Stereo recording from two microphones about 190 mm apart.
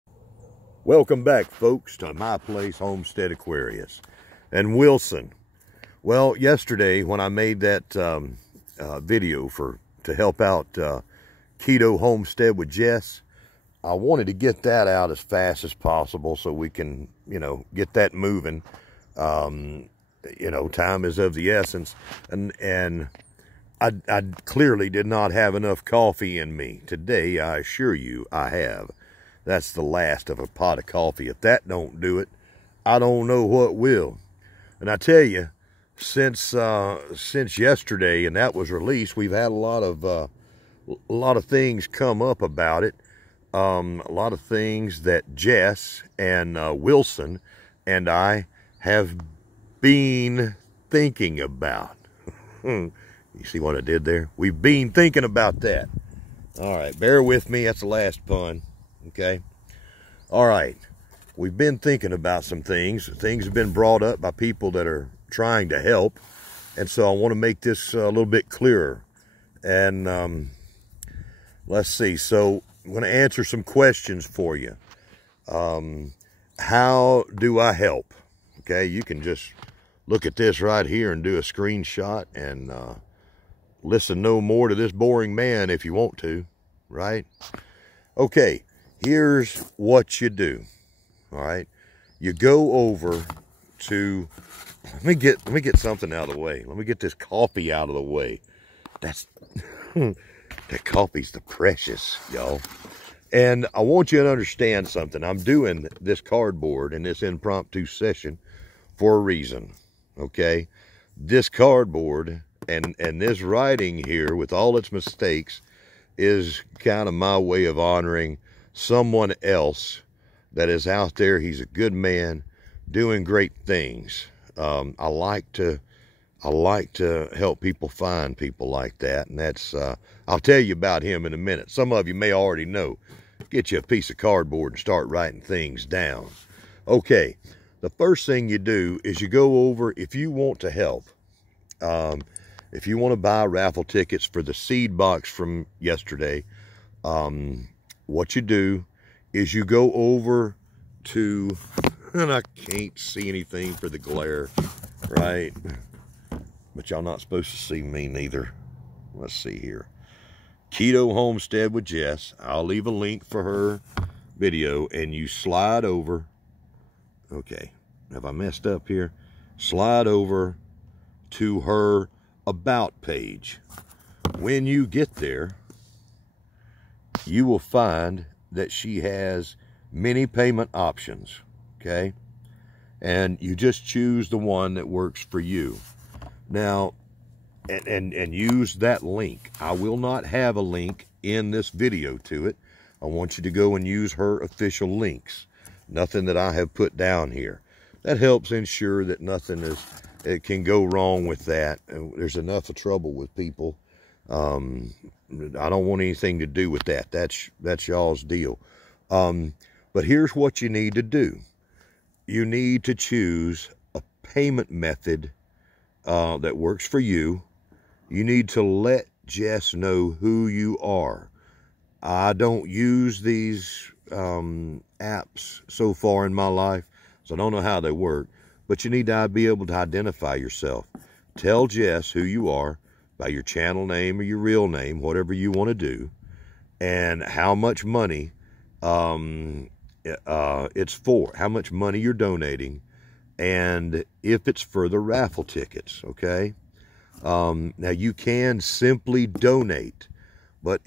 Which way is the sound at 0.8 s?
10° left (ahead or behind).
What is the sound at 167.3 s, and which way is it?
Speech, 5° left (ahead or behind).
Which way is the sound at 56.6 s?
40° left (ahead or behind).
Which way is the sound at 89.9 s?
15° left (ahead or behind).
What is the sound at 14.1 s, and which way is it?
Speech, 25° left (ahead or behind).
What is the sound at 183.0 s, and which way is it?
Speech, 5° left (ahead or behind).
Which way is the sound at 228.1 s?
10° left (ahead or behind).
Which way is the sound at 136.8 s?
10° left (ahead or behind).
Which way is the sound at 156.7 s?
10° right (ahead or behind).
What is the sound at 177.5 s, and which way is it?
A man's voice, 5° left (ahead or behind).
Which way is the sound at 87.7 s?
15° left (ahead or behind).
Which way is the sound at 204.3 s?
15° left (ahead or behind).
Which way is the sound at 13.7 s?
25° left (ahead or behind).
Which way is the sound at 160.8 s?
Centre (ahead or behind).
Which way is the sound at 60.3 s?
25° left (ahead or behind).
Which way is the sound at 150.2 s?
5° right (ahead or behind).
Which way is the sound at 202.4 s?
30° left (ahead or behind).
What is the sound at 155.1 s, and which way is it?
Speech, 5° right (ahead or behind).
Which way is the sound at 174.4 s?
5° left (ahead or behind).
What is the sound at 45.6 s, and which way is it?
Speech, 10° left (ahead or behind).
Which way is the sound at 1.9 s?
15° left (ahead or behind).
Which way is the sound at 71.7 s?
20° left (ahead or behind).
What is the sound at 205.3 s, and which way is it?
Speech, 10° left (ahead or behind).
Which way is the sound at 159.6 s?
5° right (ahead or behind).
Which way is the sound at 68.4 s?
20° left (ahead or behind).